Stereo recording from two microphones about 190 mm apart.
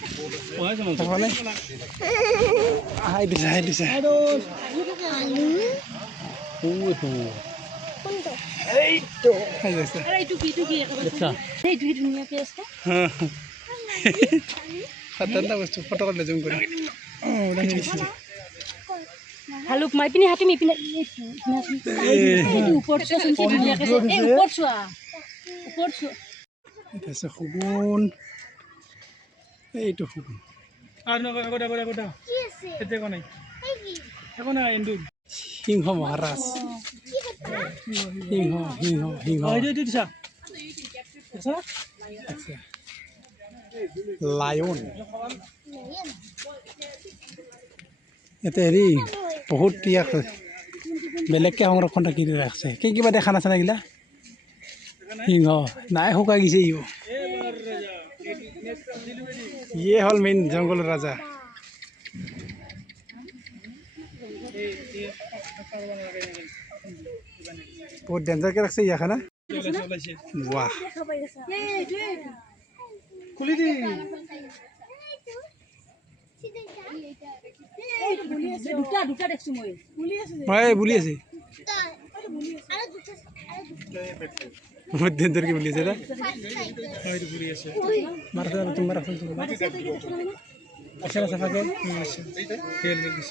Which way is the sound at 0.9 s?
25° left (ahead or behind).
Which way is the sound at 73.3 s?
60° left (ahead or behind).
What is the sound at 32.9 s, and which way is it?
Speech, 10° right (ahead or behind).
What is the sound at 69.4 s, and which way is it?
Speech, 45° left (ahead or behind).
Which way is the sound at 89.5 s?
30° left (ahead or behind).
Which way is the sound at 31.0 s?
25° left (ahead or behind).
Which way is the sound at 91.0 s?
20° left (ahead or behind).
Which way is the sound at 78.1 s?
60° left (ahead or behind).